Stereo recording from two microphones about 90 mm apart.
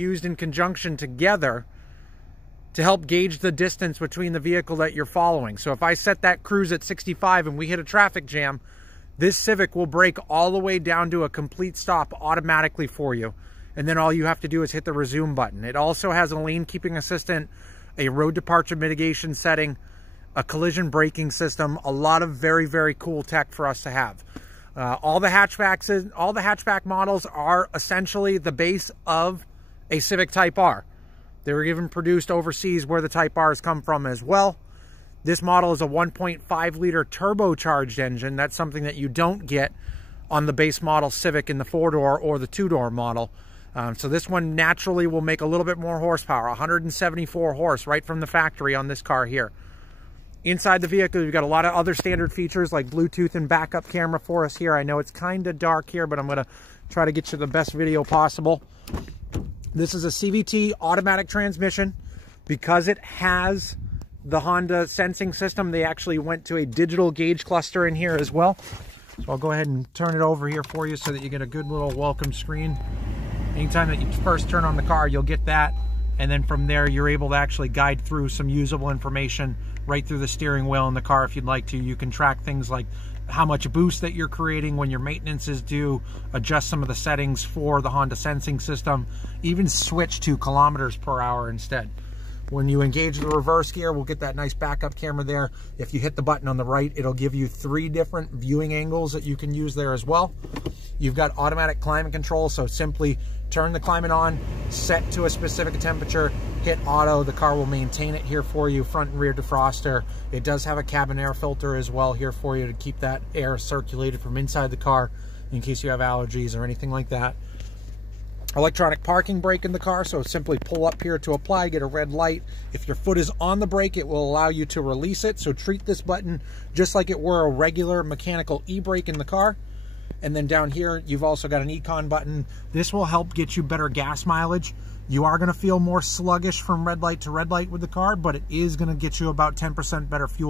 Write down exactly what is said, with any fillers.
used in conjunction together to help gauge the distance between the vehicle that you're following. So if I set that cruise at sixty-five and we hit a traffic jam, this Civic will brake all the way down to a complete stop automatically for you. And then all you have to do is hit the resume button. It also has a lane keeping assistant, a road departure mitigation setting, a collision braking system, a lot of very, very cool tech for us to have. Uh, all the hatchbacks, all the hatchback models are essentially the base of a Civic Type R. They were even produced overseas where the Type R's come from as well. This model is a one point five liter turbocharged engine. That's something that you don't get on the base model Civic in the four-door or the two-door model. Um, so this one naturally will make a little bit more horsepower, one hundred seventy-four horse right from the factory on this car here. Inside the vehicle, you've got a lot of other standard features like Bluetooth and backup camera for us here. I know it's kind of dark here, but I'm going to try to get you the best video possible. This is a C V T automatic transmission. Because it has the Honda sensing system, they actually went to a digital gauge cluster in here as well. So I'll go ahead and turn it over here for you so that you get a good little welcome screen. Anytime that you first turn on the car, you'll get that. And then from there, you're able to actually guide through some usable information right through the steering wheel in the car if you'd like to. You can track things like how much boost that you're creating, when your maintenance is due, adjust some of the settings for the Honda sensing system, even switch to kilometers per hour instead. When you engage the reverse gear, we'll get that nice backup camera there. If you hit the button on the right, it'll give you three different viewing angles that you can use there as well. You've got automatic climate control, so simply turn the climate on, set to a specific temperature, hit auto, the car will maintain it here for you, front and rear defroster. It does have a cabin air filter as well here for you to keep that air circulated from inside the car in case you have allergies or anything like that. Electronic parking brake in the car, so simply pull up here to apply, get a red light. If your foot is on the brake, it will allow you to release it, so treat this button just like it were a regular mechanical e-brake in the car. And then down here, you've also got an Econ button. This will help get you better gas mileage. You are going to feel more sluggish from red light to red light with the car, but it is going to get you about ten percent better fuel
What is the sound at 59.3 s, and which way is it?
Speech, 60° left (ahead or behind).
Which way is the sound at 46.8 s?
15° left (ahead or behind).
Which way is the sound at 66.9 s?
15° left (ahead or behind).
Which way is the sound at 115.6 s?
75° left (ahead or behind).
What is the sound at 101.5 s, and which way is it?
Speech, 40° left (ahead or behind).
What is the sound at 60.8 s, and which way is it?
Speech, 40° left (ahead or behind).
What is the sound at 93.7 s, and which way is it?
A man's voice, 40° left (ahead or behind).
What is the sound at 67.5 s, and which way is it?
Speech, 5° right (ahead or behind).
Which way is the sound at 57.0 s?
45° left (ahead or behind).